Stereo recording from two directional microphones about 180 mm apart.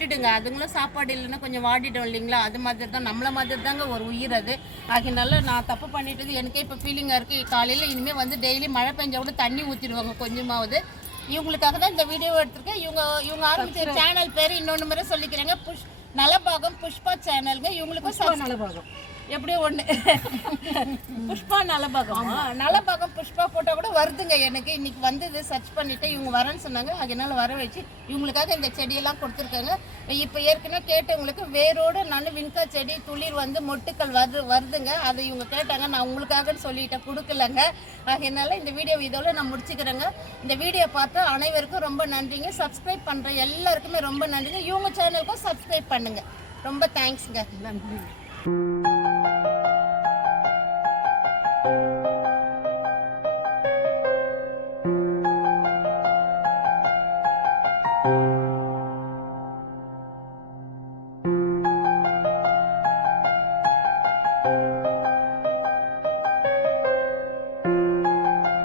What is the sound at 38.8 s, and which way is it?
A woman's voice, 15° left (ahead or behind).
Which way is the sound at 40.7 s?
15° left (ahead or behind).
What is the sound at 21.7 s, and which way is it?
Speech, 10° left (ahead or behind).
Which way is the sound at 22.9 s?
15° left (ahead or behind).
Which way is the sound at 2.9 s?
25° left (ahead or behind).